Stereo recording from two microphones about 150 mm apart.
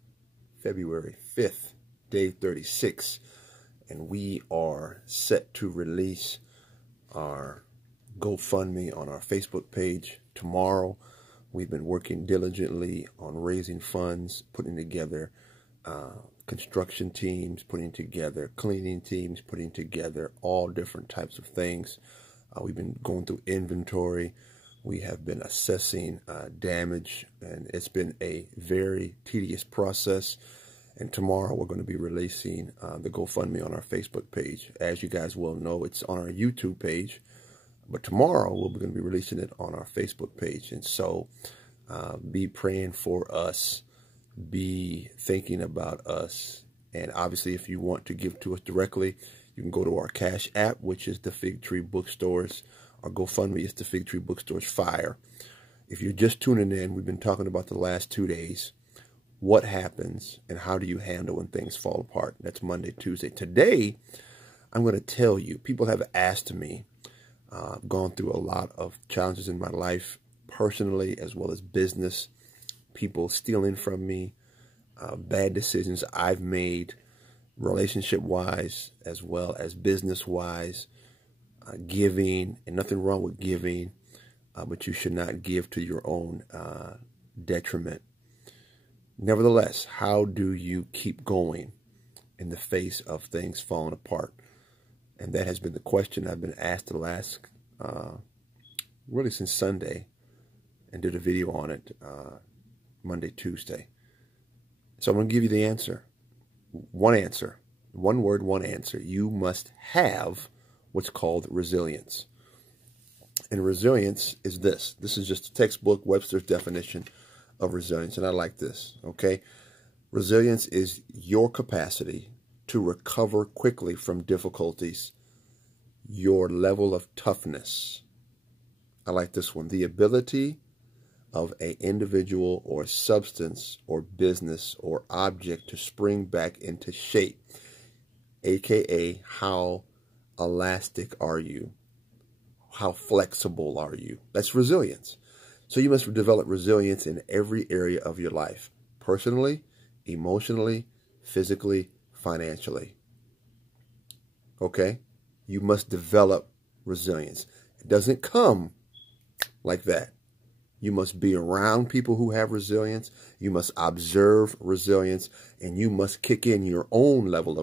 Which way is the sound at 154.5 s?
15° left (ahead or behind).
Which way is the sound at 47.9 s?
10° left (ahead or behind).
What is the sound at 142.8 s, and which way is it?
Speech, 10° left (ahead or behind).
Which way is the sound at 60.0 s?
10° left (ahead or behind).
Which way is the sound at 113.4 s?
10° left (ahead or behind).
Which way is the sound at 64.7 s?
15° left (ahead or behind).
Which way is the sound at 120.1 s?
10° left (ahead or behind).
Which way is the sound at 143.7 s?
10° left (ahead or behind).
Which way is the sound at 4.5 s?
10° left (ahead or behind).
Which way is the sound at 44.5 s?
35° right (ahead or behind).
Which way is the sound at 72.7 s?
10° left (ahead or behind).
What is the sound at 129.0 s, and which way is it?
Speech, 10° left (ahead or behind).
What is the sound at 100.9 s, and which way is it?
Speech, 10° left (ahead or behind).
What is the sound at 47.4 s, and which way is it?
Speech, 10° left (ahead or behind).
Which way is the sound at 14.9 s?
15° left (ahead or behind).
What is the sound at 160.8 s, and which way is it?
Speech, 15° left (ahead or behind).